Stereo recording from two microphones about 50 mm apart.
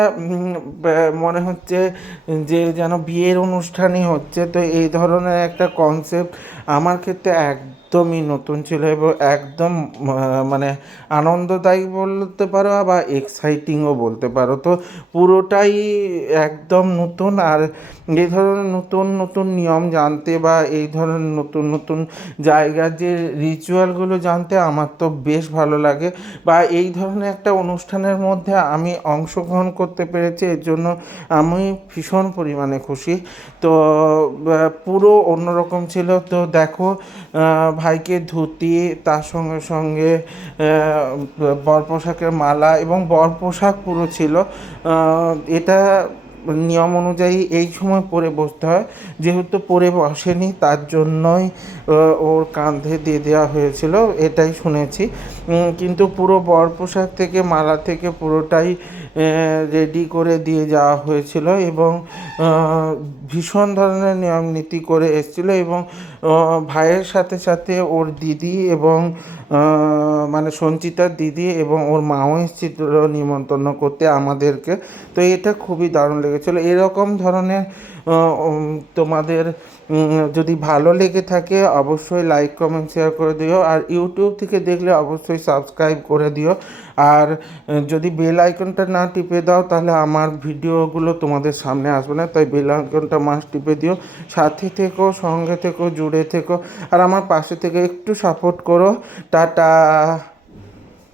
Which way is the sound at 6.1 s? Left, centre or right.
Right.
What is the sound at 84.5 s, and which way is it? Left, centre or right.
Speech, right.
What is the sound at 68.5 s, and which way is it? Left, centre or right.
Speech, right.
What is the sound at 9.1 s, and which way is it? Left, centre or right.
Speech, right.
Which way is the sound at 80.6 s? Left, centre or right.
Right.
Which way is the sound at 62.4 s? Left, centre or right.
Centre.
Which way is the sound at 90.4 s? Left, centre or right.
Right.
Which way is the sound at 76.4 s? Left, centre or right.
Right.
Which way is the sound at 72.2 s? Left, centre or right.
Right.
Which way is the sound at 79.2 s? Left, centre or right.
Right.